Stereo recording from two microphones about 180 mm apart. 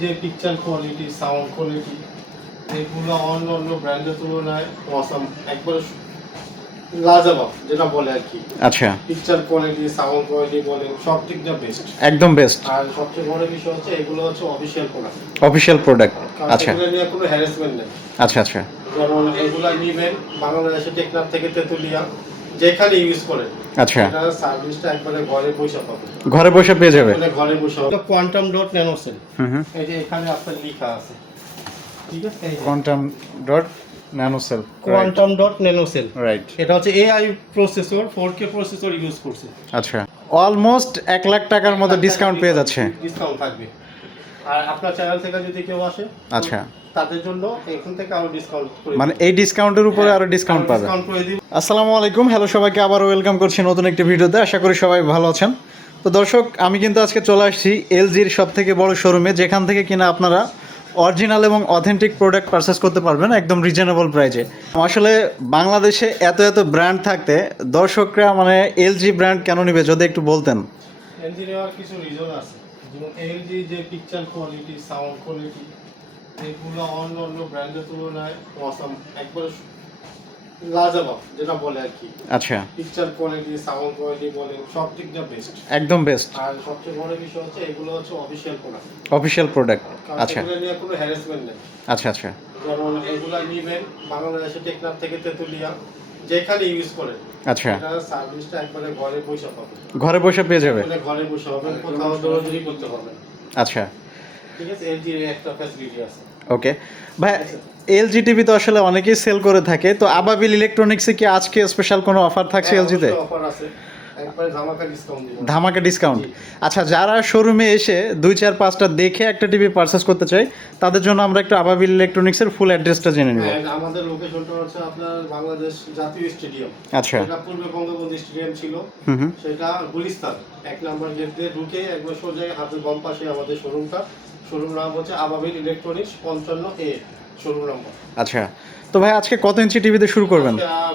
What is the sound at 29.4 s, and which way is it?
A man's voice, 15° left (ahead or behind).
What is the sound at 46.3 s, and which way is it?
A man's voice, 10° left (ahead or behind).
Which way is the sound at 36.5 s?
65° left (ahead or behind).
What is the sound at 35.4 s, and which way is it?
Speech, 55° left (ahead or behind).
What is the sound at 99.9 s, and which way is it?
A man's voice, 10° left (ahead or behind).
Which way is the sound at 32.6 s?
5° left (ahead or behind).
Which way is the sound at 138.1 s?
5° left (ahead or behind).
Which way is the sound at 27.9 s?
55° left (ahead or behind).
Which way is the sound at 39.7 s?
5° left (ahead or behind).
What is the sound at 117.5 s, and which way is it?
Speech, 5° left (ahead or behind).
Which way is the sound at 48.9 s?
5° left (ahead or behind).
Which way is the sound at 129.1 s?
15° left (ahead or behind).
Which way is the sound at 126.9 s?
10° left (ahead or behind).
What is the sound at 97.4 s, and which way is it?
A man's voice, 10° left (ahead or behind).